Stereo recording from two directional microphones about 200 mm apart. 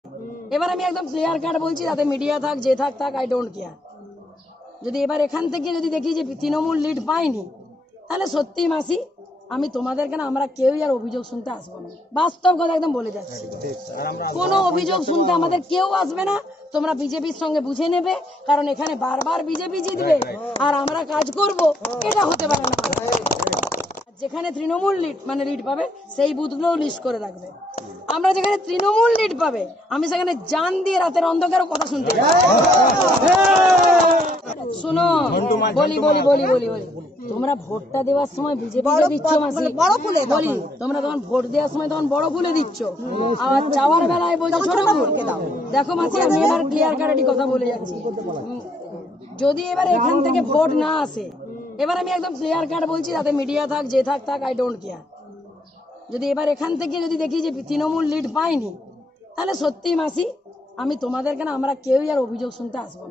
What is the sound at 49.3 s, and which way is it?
A man's voice, 5° left (ahead or behind).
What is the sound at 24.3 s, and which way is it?
A woman's voice, 5° left (ahead or behind).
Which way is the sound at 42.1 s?
Centre (ahead or behind).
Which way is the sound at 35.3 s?
55° left (ahead or behind).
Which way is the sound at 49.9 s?
40° right (ahead or behind).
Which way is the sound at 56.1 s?
5° right (ahead or behind).